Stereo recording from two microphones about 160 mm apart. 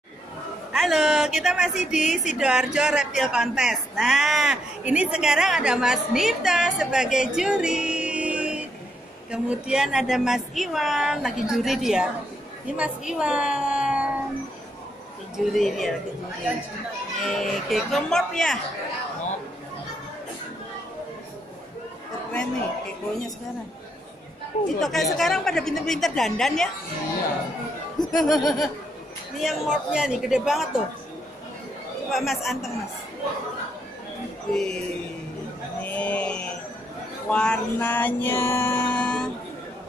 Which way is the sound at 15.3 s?
Centre (ahead or behind).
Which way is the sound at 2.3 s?
5° right (ahead or behind).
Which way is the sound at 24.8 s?
Centre (ahead or behind).